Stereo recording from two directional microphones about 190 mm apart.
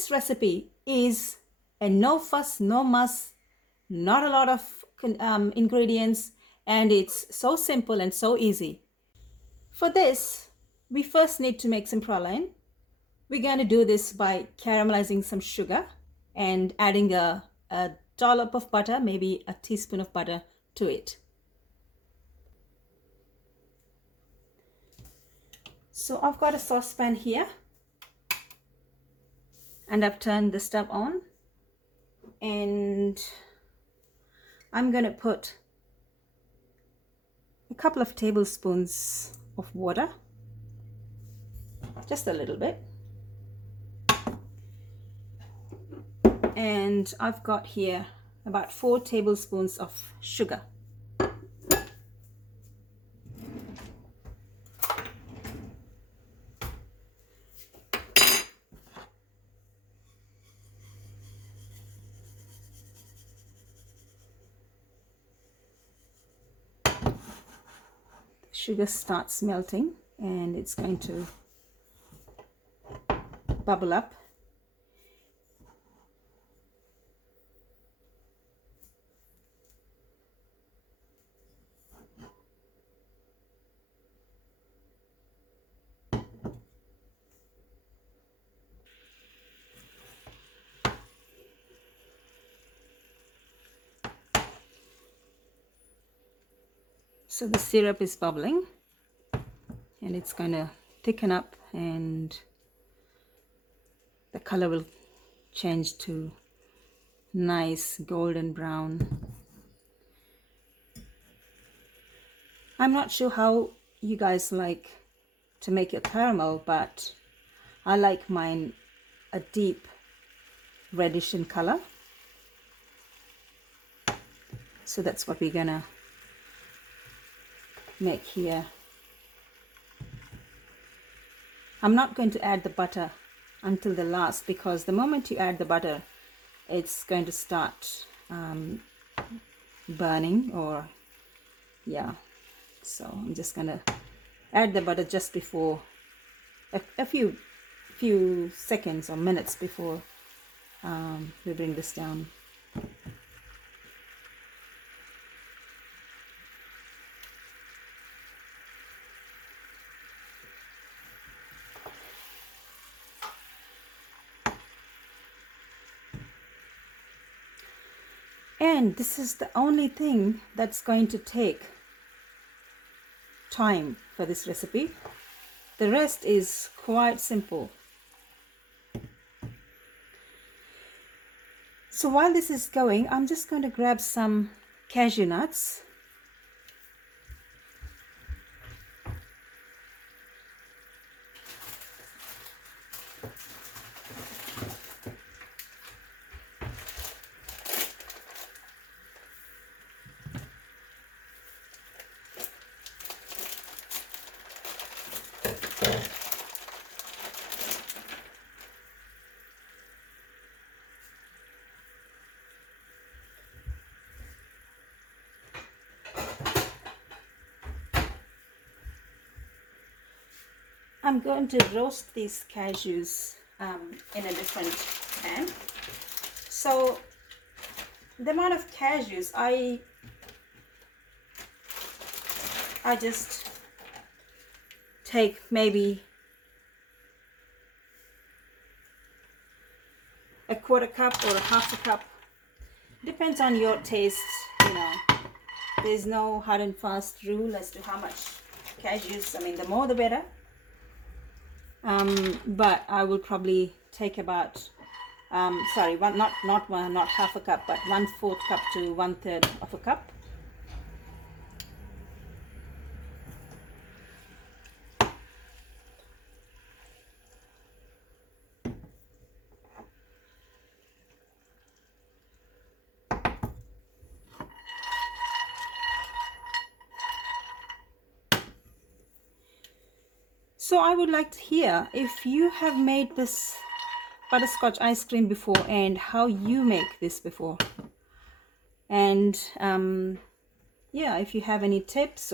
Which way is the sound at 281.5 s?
20° right (ahead or behind).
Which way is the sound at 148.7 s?
15° right (ahead or behind).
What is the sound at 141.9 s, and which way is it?
Speech, 15° right (ahead or behind).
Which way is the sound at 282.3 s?
30° right (ahead or behind).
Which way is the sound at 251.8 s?
30° right (ahead or behind).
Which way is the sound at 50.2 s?
10° right (ahead or behind).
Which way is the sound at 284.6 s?
30° right (ahead or behind).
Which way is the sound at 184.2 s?
5° right (ahead or behind).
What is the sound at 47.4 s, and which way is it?
Speech, 20° right (ahead or behind).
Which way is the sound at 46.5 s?
15° left (ahead or behind).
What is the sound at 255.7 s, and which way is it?
Speech, 35° right (ahead or behind).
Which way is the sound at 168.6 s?
15° right (ahead or behind).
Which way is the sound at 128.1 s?
20° right (ahead or behind).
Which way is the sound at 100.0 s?
Centre (ahead or behind).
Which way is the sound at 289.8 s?
20° right (ahead or behind).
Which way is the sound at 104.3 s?
Centre (ahead or behind).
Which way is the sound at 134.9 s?
20° right (ahead or behind).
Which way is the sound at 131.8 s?
15° right (ahead or behind).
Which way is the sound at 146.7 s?
15° right (ahead or behind).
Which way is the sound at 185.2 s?
15° right (ahead or behind).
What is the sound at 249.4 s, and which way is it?
Speech, 20° left (ahead or behind).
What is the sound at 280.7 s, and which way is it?
Speech, 30° right (ahead or behind).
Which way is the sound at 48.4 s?
30° right (ahead or behind).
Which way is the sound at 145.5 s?
35° right (ahead or behind).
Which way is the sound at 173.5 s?
20° right (ahead or behind).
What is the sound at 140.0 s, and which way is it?
Speech, 15° right (ahead or behind).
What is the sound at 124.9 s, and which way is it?
Speech, 15° right (ahead or behind).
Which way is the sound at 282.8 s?
20° right (ahead or behind).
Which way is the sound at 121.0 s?
15° right (ahead or behind).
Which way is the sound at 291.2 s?
30° right (ahead or behind).